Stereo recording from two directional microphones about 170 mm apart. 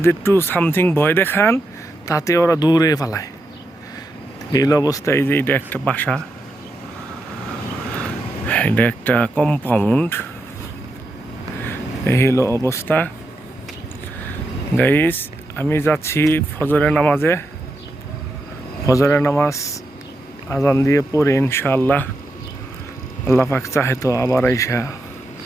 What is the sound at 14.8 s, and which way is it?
Speech, 10° left (ahead or behind).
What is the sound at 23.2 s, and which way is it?
Speech, 15° left (ahead or behind).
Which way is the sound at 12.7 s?
10° left (ahead or behind).